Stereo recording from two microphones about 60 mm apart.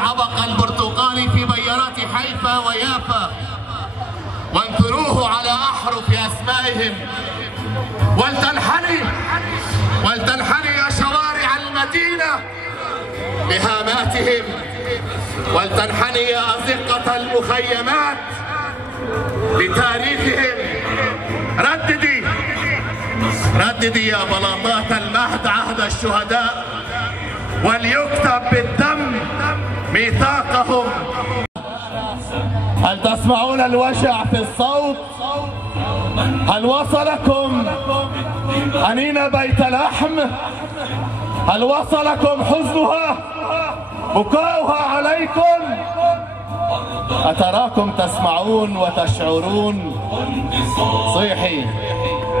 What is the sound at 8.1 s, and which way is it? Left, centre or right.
Music, right.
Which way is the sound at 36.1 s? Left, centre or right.
Right.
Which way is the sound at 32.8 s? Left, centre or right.
Right.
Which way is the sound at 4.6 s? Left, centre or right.
Right.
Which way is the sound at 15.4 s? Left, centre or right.
Right.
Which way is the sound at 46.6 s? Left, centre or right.
Right.